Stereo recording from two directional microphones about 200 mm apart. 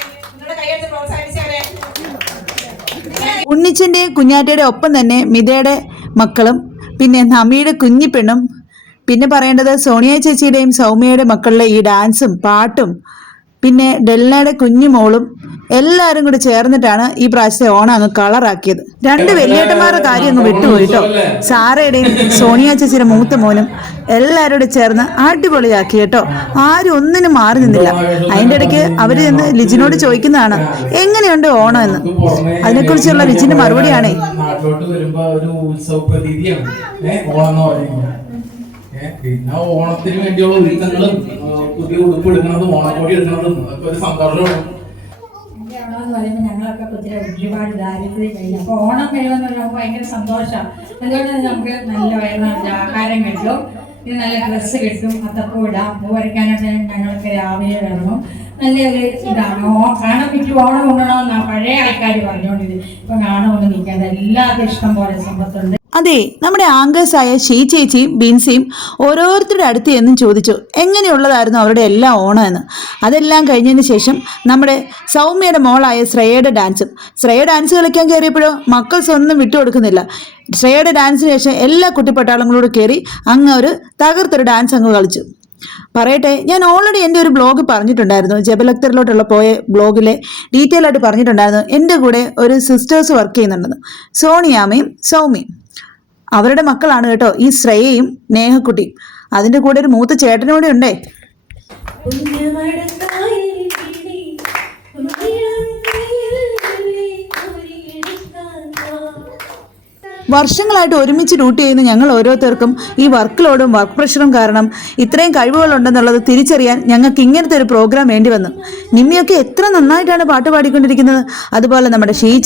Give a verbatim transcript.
ഉണ്ണിച്ചന്റെ കുഞ്ഞാറ്റയുടെ ഒപ്പം തന്നെ മിതയുടെ മക്കളും പിന്നെ നമിയുടെ കുഞ്ഞിപ്പെണ്ണും പിന്നെ പറയേണ്ടത് സോണിയ ചേച്ചിയുടെയും സൗമ്യയുടെ മക്കളിലെ ഈ ഡാൻസും പാട്ടും പിന്നെ ഡെൽനയുടെ കുഞ്ഞുമോളും എല്ലാവരും കൂടി ചേർന്നിട്ടാണ് ഈ പ്രാവശ്യത്തെ ഓണം അങ്ങ് കളറാക്കിയത്. രണ്ട് വലിയേട്ടന്മാരുടെ കാര്യം അങ്ങ് വിട്ടുപോയിട്ടോ. സാറയുടെയും സോണിയ ചേച്ചിയുടെ മൂത്ത മോനും എല്ലാവരോടും ചേർന്ന് അടിപൊളിയാക്കി കേട്ടോ. ആരും ഒന്നിനും മാറി നിന്നില്ല. അതിൻ്റെ ഇടയ്ക്ക് അവര് ചെന്ന് ലിജിനോട് ചോദിക്കുന്നതാണ് എങ്ങനെയുണ്ട് ഓണം എന്ന്. അതിനെക്കുറിച്ചുള്ള ലിജിന്റെ മറുപടിയാണേ, പിന്നെ ഓണത്തിന് വേണ്ടിയുള്ള ഒരുക്കങ്ങളും പുതിയ ഉടുപ്പ് എടുക്കുന്നതും ഓണക്കോടി എടുക്കുന്നതും അതൊക്കെ ഒരു സന്തോഷമാണ്. ഓണമെന്ന് പറയുമ്പോൾ ഞങ്ങളൊക്കെ ഒത്തിരി ഒരുപാട് ദാരിദ്ര്യം കഴിഞ്ഞു. അപ്പോൾ ഓണം കഴിയുമെന്ന് പറയുമ്പോൾ ഭയങ്കര സന്തോഷമാണ്. അതുകൊണ്ട് നമുക്ക് നല്ല നല്ല ആഹാരം കിട്ടും, പിന്നെ നല്ല ഡ്രസ്സ് കിട്ടും, അത്തപ്പൂ ഇടാം, പൂ വരയ്ക്കാനായിട്ട് ഞങ്ങൾക്ക് രാവിലെ വരണം. നല്ലൊരു ഇതാണ്. ഓ കാണാൻ പറ്റും ഓണം കൊണ്ടണമെന്നാണ് പഴയ ആൾക്കാർ പറഞ്ഞുകൊണ്ടിരുന്നത്. ഇപ്പം കാണാൻ ഒന്നും നിൽക്കാതെ എല്ലാവർക്കും ഇഷ്ടം പോലെ സമ്പത്തുണ്ട്. അതെ, നമ്മുടെ ആങ്കേഴ്സായ ഷീ ചേച്ചിയും ബിൻസിയും ഓരോരുത്തരുടെ അടുത്ത് എന്നും ചോദിച്ചു എങ്ങനെയുള്ളതായിരുന്നു അവരുടെ എല്ലാ ഓണം എന്ന്. അതെല്ലാം കഴിഞ്ഞതിന് ശേഷം നമ്മുടെ സൗമ്യയുടെ മോളായ ശ്രേയയുടെ ഡാൻസും ശ്രേയ ഡാൻസ് കളിക്കാൻ കയറിയപ്പോഴോ മക്കൾ സ്വന്തം വിട്ടുകൊടുക്കുന്നില്ല. ശ്രേയയുടെ ഡാൻസിന് ശേഷം എല്ലാ കുട്ടിപ്പട്ടാളങ്ങളോട് കയറി അങ്ങ് ഒരു തകർത്തൊരു ഡാൻസ് അങ്ങ് കളിച്ചു. പറയട്ടെ, ഞാൻ ഓൾറെഡി എൻ്റെ ഒരു ബ്ലോഗ് പറഞ്ഞിട്ടുണ്ടായിരുന്നു, ജബലക്തറിലോട്ടുള്ള പോയ ബ്ലോഗിലെ ഡീറ്റെയിൽ ആയിട്ട് പറഞ്ഞിട്ടുണ്ടായിരുന്നു എൻ്റെ കൂടെ ഒരു സിസ്റ്റേഴ്സ് വർക്ക് ചെയ്യുന്നുണ്ടെന്ന്, സോണിയാമയും സൗമ്യയും. അവരുടെ മക്കളാണ് കേട്ടോ ഈ ശ്രേയയും നേഹക്കുട്ടിയും. അതിൻ്റെ കൂടെ ഒരു മൂത്ത ചേട്ടനും കൂടെ ഉണ്ടേ. വർഷങ്ങളായിട്ട് ഒരുമിച്ച് ഡ്യൂട്ടി ചെയ്യുന്ന ഞങ്ങൾ ഓരോരുത്തർക്കും ഈ വർക്ക് ലോഡും വർക്ക് പ്രഷറും കാരണം ഇത്രയും കഴിവുകളുണ്ടെന്നുള്ളത് തിരിച്ചറിയാൻ ഞങ്ങൾക്ക് ഇങ്ങനത്തെ ഒരു പ്രോഗ്രാം വേണ്ടി വന്നു. നിമ്മിയൊക്കെ എത്ര നന്നായിട്ടാണ് പാട്ട് പാടിക്കൊണ്ടിരിക്കുന്നത്. അതുപോലെ നമ്മുടെ ഷീ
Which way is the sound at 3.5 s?
20° left (ahead or behind).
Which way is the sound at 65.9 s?
30° left (ahead or behind).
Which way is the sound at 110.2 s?
20° left (ahead or behind).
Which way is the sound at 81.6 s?
25° left (ahead or behind).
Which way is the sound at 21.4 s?
15° left (ahead or behind).